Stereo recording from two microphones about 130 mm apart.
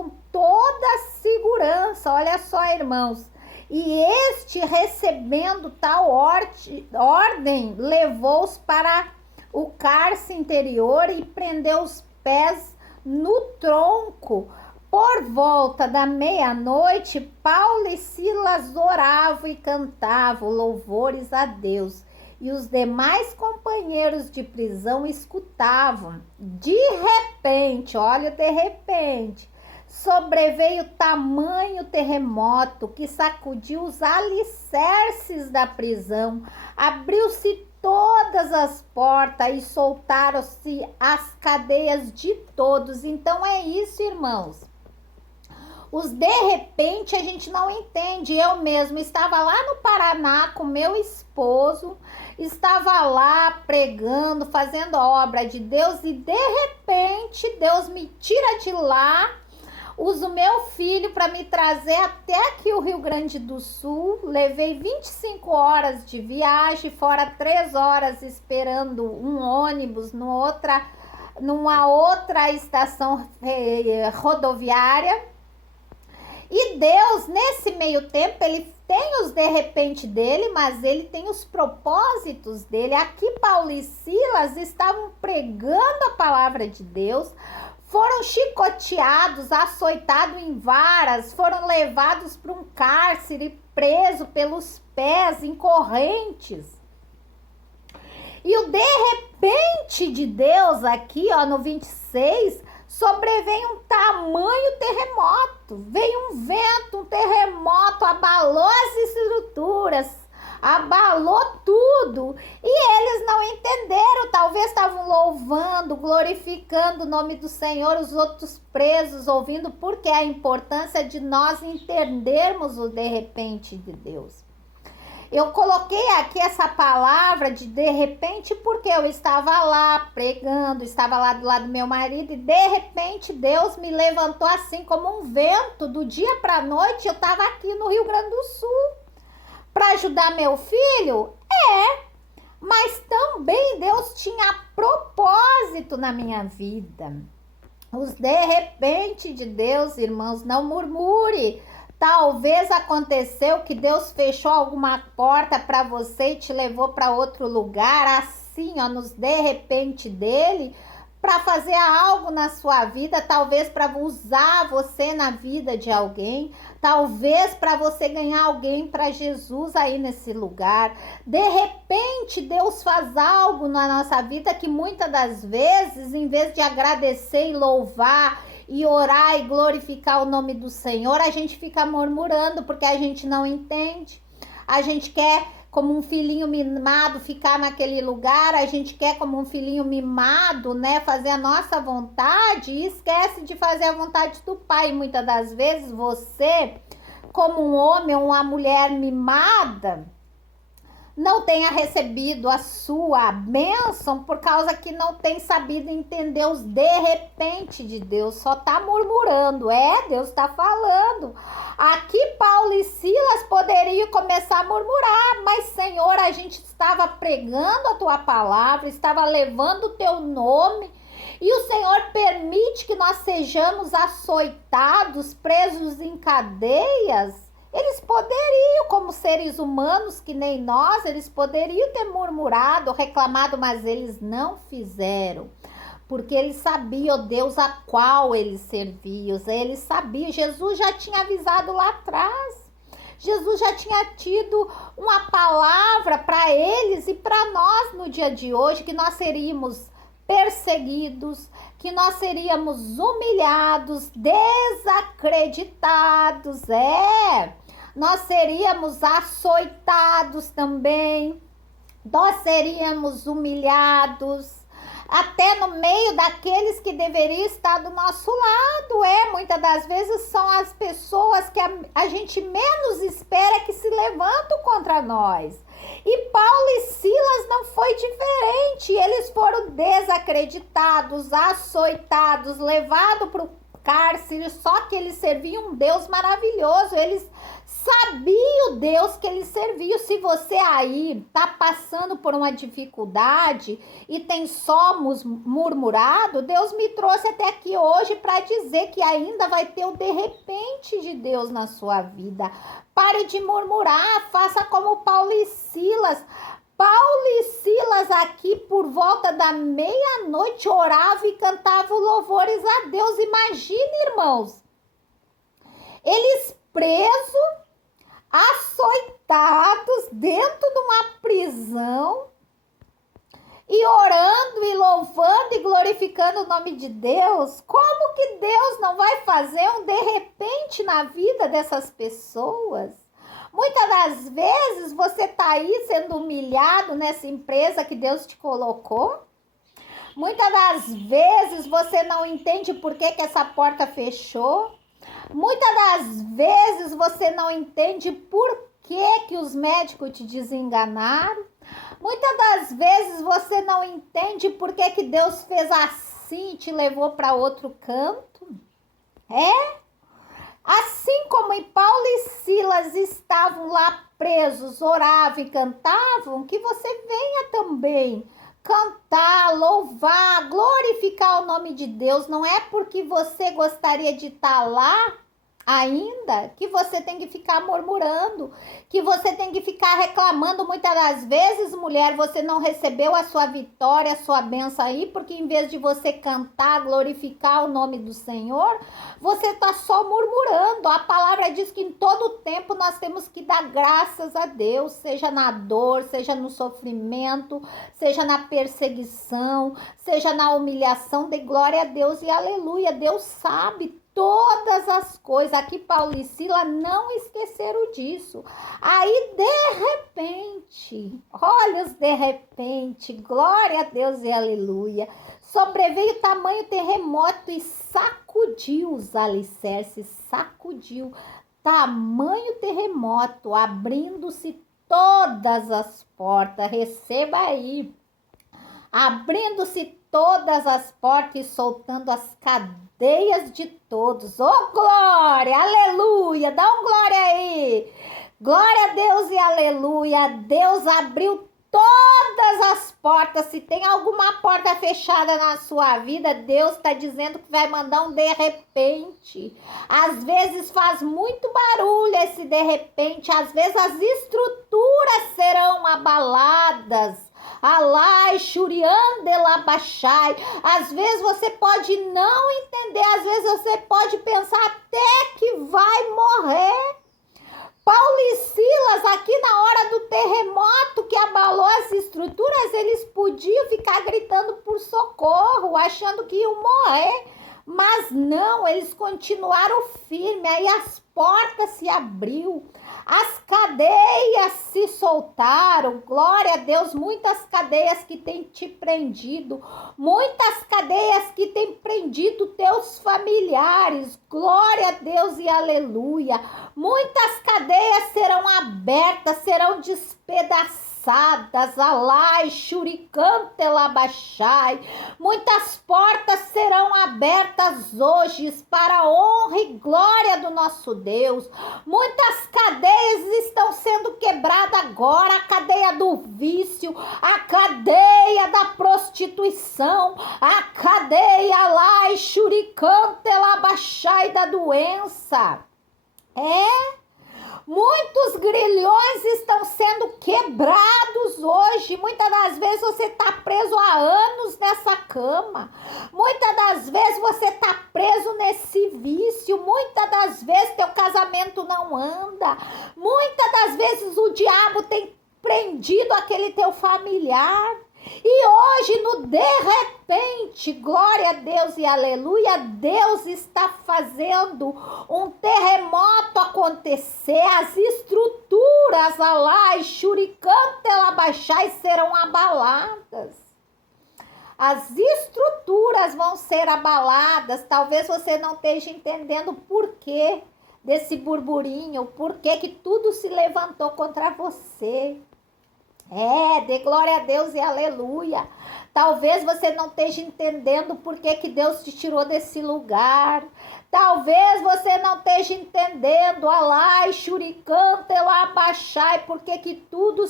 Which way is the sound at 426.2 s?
35° right (ahead or behind).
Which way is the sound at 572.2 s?
30° right (ahead or behind).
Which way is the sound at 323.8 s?
35° right (ahead or behind).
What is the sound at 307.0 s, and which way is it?
A child's voice, 30° right (ahead or behind).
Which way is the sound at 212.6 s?
35° right (ahead or behind).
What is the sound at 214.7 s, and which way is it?
A child's voice, 30° right (ahead or behind).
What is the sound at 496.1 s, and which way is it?
A woman's voice, 35° right (ahead or behind).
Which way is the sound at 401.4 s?
35° right (ahead or behind).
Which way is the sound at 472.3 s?
30° right (ahead or behind).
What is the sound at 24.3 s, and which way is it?
A child's voice, 25° right (ahead or behind).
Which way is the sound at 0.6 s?
25° right (ahead or behind).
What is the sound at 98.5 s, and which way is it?
A woman's voice, 25° right (ahead or behind).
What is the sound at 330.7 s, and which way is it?
Speech, 30° right (ahead or behind).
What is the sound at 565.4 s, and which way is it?
A woman's voice, 40° right (ahead or behind).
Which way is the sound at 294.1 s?
20° left (ahead or behind).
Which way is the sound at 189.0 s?
30° right (ahead or behind).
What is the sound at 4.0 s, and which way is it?
A woman's voice, 25° right (ahead or behind).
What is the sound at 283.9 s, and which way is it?
A child's voice, 25° right (ahead or behind).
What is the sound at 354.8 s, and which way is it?
A woman's voice, 30° right (ahead or behind).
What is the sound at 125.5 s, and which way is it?
A child's voice, 25° right (ahead or behind).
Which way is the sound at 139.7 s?
25° right (ahead or behind).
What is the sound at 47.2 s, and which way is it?
A child's voice, 25° right (ahead or behind).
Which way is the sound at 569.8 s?
30° right (ahead or behind).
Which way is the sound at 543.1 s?
35° right (ahead or behind).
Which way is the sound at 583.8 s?
35° right (ahead or behind).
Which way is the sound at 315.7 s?
30° right (ahead or behind).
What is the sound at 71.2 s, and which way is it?
A child's voice, 20° right (ahead or behind).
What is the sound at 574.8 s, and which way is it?
Child singing, 25° right (ahead or behind).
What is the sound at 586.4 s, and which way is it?
Child singing, 30° right (ahead or behind).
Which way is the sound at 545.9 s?
35° right (ahead or behind).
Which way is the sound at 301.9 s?
30° right (ahead or behind).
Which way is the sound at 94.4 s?
20° right (ahead or behind).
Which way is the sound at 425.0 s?
35° right (ahead or behind).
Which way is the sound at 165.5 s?
30° right (ahead or behind).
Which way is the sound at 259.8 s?
25° right (ahead or behind).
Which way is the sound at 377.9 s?
30° right (ahead or behind).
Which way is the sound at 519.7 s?
30° right (ahead or behind).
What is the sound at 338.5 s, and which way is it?
Speech, 20° left (ahead or behind).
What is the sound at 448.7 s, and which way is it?
A woman's voice, 35° right (ahead or behind).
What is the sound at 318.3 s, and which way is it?
A child's voice, 30° right (ahead or behind).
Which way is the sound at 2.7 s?
25° right (ahead or behind).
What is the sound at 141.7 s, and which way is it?
Babbling, 25° right (ahead or behind).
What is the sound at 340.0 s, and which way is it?
A woman's voice, 30° right (ahead or behind).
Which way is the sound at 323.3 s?
25° right (ahead or behind).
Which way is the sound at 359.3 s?
25° right (ahead or behind).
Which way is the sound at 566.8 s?
30° right (ahead or behind).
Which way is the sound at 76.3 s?
25° right (ahead or behind).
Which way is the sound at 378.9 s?
35° right (ahead or behind).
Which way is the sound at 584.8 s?
30° right (ahead or behind).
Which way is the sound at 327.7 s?
25° right (ahead or behind).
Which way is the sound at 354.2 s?
30° right (ahead or behind).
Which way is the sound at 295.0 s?
25° right (ahead or behind).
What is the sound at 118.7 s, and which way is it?
A child's voice, 25° right (ahead or behind).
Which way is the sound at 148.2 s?
25° right (ahead or behind).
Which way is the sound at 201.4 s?
25° right (ahead or behind).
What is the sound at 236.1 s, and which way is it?
A child's voice, 30° right (ahead or behind).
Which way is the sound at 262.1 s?
30° right (ahead or behind).